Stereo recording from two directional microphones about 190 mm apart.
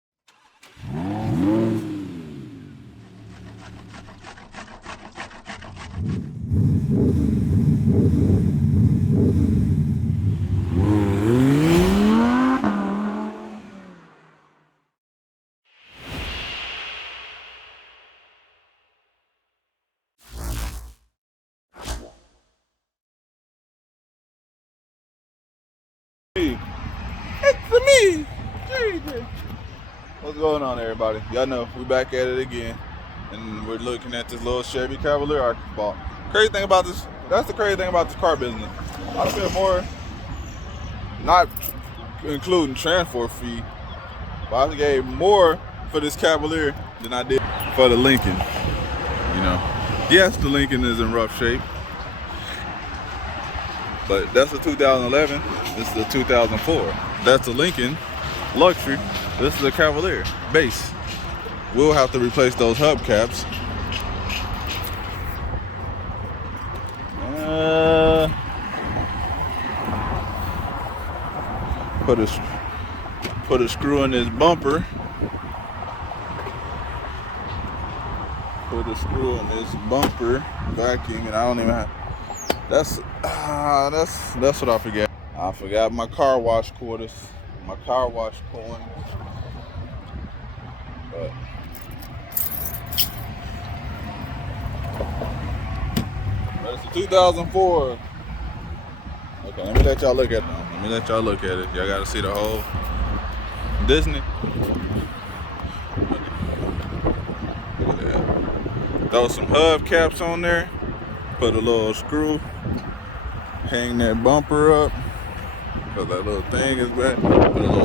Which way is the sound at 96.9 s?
Centre (ahead or behind).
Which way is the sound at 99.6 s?
25° left (ahead or behind).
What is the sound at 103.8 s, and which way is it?
Speech, 5° right (ahead or behind).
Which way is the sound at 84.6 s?
Centre (ahead or behind).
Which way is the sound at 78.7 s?
20° left (ahead or behind).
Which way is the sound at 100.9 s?
Centre (ahead or behind).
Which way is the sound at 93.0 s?
45° left (ahead or behind).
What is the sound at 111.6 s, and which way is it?
Speech, 20° left (ahead or behind).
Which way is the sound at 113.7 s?
25° left (ahead or behind).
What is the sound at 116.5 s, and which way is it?
Speech, 20° left (ahead or behind).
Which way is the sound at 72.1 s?
Centre (ahead or behind).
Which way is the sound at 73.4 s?
Centre (ahead or behind).